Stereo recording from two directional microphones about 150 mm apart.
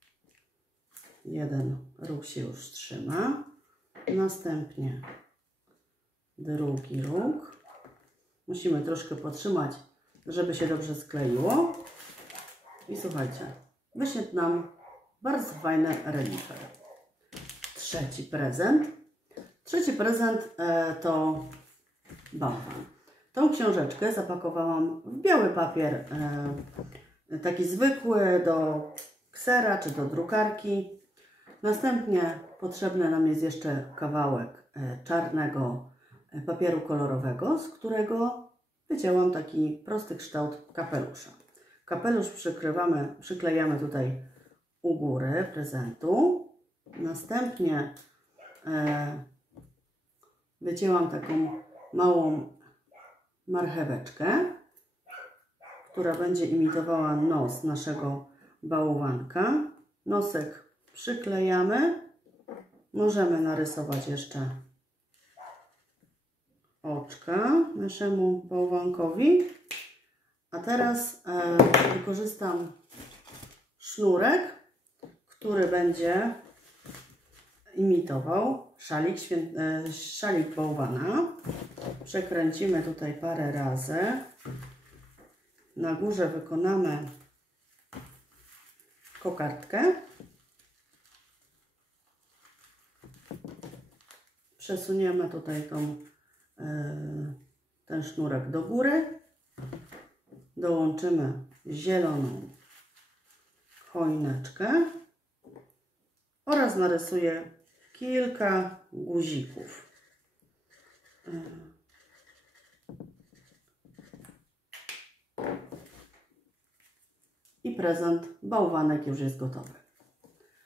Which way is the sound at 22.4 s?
20° right (ahead or behind).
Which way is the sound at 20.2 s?
20° right (ahead or behind).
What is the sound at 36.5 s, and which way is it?
Speech, 20° right (ahead or behind).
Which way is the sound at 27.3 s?
25° right (ahead or behind).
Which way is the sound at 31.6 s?
20° right (ahead or behind).